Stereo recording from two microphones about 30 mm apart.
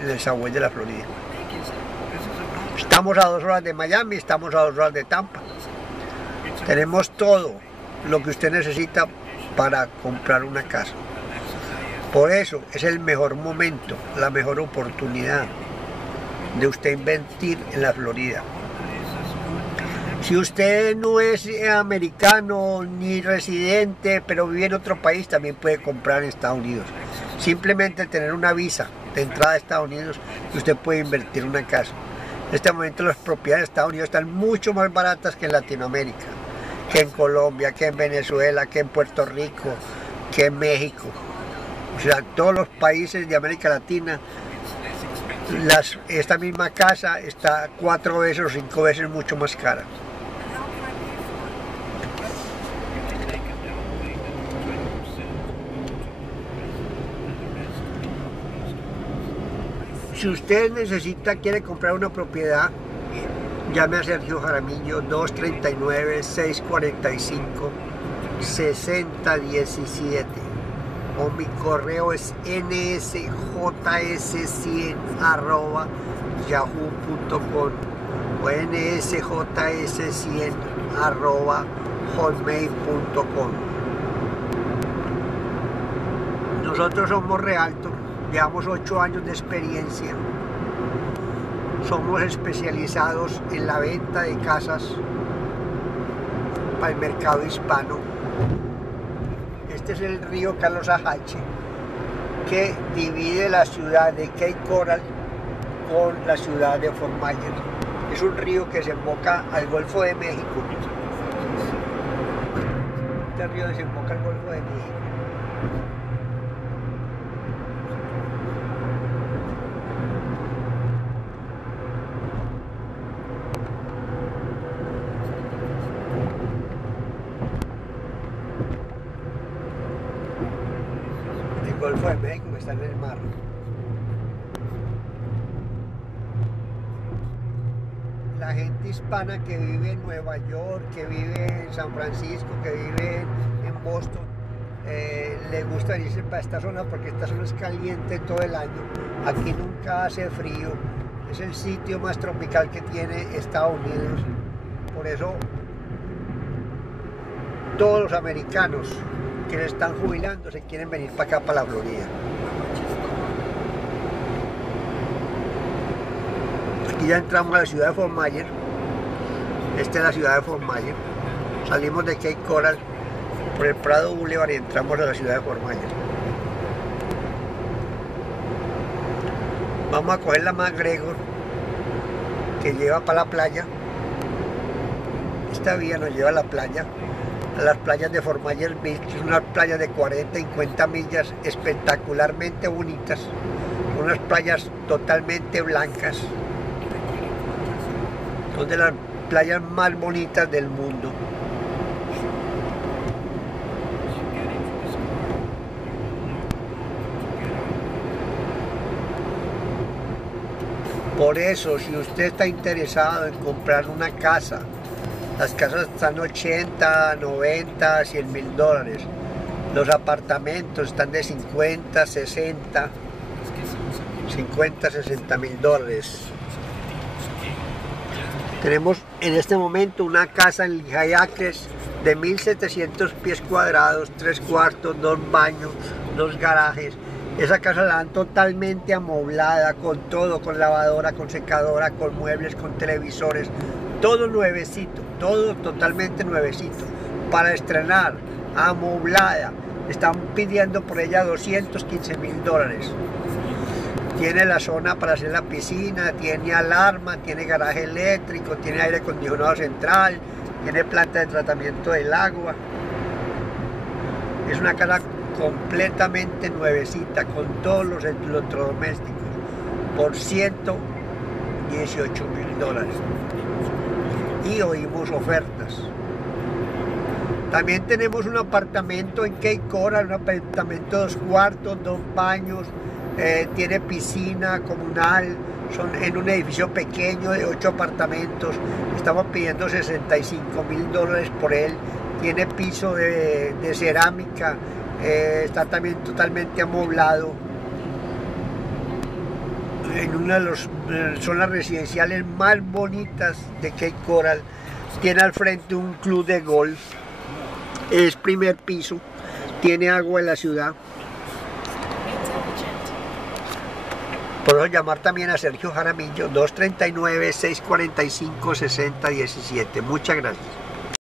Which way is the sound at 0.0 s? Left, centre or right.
Centre.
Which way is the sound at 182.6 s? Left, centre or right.
Centre.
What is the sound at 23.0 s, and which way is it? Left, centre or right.
Speech, centre.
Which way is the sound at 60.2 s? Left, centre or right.
Centre.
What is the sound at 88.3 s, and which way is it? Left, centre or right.
Speech, centre.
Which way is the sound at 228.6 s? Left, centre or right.
Centre.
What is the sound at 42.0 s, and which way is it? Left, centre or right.
Speech, centre.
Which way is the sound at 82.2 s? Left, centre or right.
Centre.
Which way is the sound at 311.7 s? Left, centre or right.
Centre.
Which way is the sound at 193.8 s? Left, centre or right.
Centre.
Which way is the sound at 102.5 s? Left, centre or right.
Centre.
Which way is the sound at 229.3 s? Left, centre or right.
Centre.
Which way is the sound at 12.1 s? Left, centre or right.
Centre.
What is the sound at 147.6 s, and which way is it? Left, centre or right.
Speech, centre.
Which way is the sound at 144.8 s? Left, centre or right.
Centre.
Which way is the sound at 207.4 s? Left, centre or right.
Centre.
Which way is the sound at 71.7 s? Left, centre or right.
Centre.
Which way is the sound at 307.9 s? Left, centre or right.
Centre.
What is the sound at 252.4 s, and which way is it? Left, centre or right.
Speech, centre.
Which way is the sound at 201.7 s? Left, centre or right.
Centre.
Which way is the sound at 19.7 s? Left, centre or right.
Centre.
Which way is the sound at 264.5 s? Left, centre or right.
Centre.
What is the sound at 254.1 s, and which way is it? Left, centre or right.
Speech, centre.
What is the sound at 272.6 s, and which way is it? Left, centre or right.
Speech, centre.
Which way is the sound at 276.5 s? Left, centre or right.
Centre.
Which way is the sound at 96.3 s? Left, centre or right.
Centre.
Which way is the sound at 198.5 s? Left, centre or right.
Centre.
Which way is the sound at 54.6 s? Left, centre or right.
Centre.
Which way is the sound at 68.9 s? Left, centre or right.
Centre.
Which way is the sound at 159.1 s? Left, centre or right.
Centre.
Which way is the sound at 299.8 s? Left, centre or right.
Centre.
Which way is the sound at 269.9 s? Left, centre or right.
Centre.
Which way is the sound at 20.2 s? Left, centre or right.
Centre.